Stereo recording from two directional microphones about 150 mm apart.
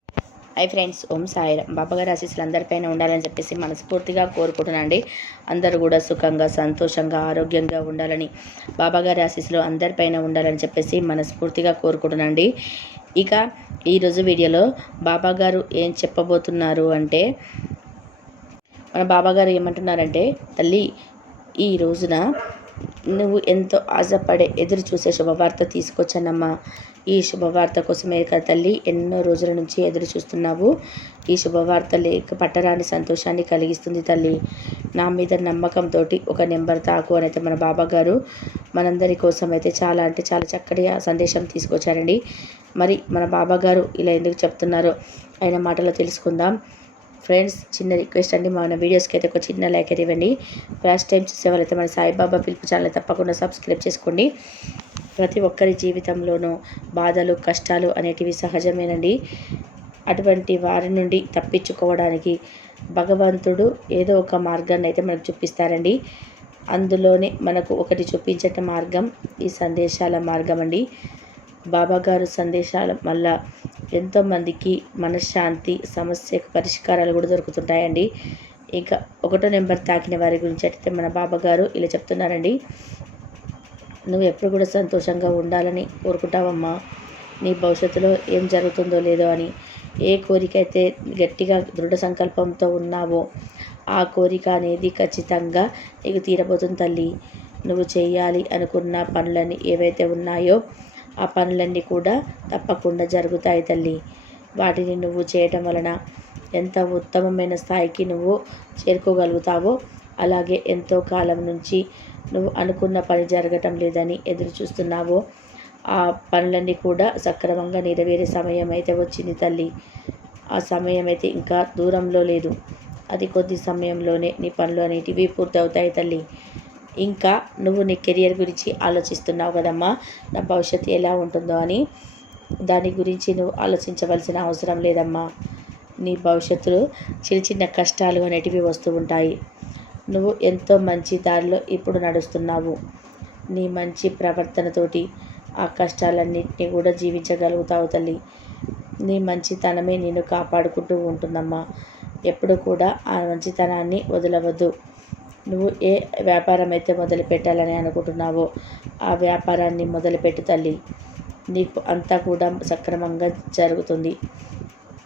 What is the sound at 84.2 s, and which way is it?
Speech, 45° left (ahead or behind).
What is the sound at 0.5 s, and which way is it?
Speech, 20° left (ahead or behind).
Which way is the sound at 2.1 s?
15° left (ahead or behind).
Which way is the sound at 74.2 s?
20° left (ahead or behind).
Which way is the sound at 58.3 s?
45° left (ahead or behind).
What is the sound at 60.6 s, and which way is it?
Speech, 45° left (ahead or behind).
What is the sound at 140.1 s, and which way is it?
Speech, 40° left (ahead or behind).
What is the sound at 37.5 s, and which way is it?
Speech, 40° left (ahead or behind).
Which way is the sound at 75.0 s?
45° left (ahead or behind).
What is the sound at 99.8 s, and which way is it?
Speech, 40° left (ahead or behind).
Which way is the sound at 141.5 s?
35° left (ahead or behind).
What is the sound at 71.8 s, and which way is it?
Speech, 45° left (ahead or behind).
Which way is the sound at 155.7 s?
30° left (ahead or behind).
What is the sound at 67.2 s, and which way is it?
Speech, 40° left (ahead or behind).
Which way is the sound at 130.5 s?
45° left (ahead or behind).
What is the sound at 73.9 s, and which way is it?
Speech, 45° left (ahead or behind).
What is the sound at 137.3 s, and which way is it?
Speech, 30° left (ahead or behind).